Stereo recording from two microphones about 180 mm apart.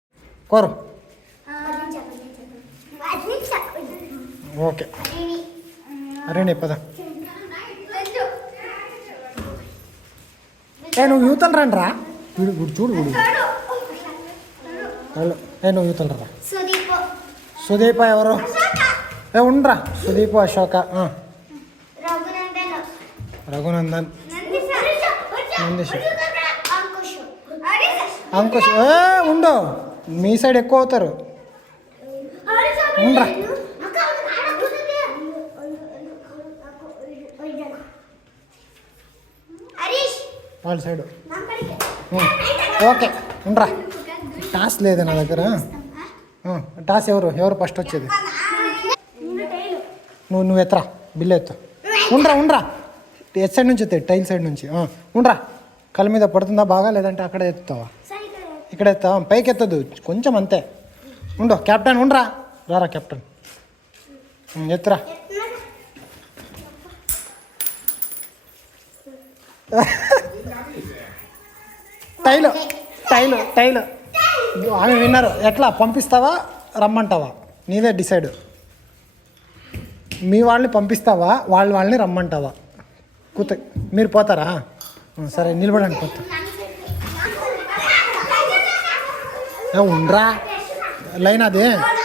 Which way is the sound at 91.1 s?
35° right (ahead or behind).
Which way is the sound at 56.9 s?
30° right (ahead or behind).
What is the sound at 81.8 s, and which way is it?
A man's voice, 5° left (ahead or behind).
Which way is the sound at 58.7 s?
5° left (ahead or behind).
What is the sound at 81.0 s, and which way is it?
Speech, 15° right (ahead or behind).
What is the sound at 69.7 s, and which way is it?
Speech, 15° right (ahead or behind).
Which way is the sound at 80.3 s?
Centre (ahead or behind).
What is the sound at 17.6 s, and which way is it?
Speech, 20° right (ahead or behind).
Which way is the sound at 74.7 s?
20° right (ahead or behind).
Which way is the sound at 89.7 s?
25° right (ahead or behind).